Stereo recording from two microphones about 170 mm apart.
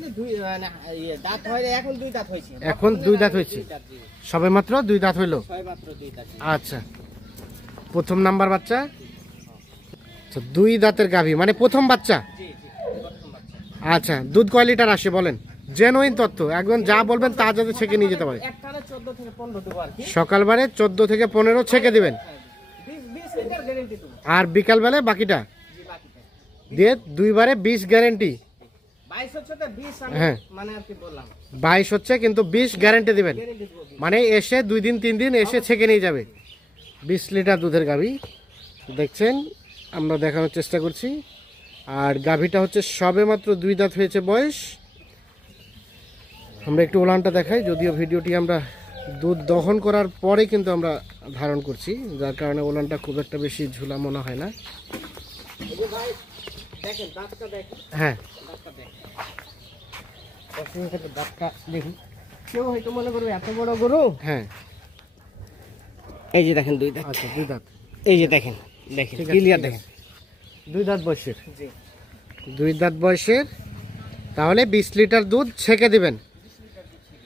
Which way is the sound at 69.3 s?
65° left (ahead or behind).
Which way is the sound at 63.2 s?
35° left (ahead or behind).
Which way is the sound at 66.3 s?
35° left (ahead or behind).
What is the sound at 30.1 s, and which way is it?
Speech, 5° left (ahead or behind).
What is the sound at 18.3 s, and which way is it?
Speech, 25° left (ahead or behind).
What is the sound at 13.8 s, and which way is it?
Speech, 5° left (ahead or behind).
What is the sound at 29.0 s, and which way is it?
Speech, 25° left (ahead or behind).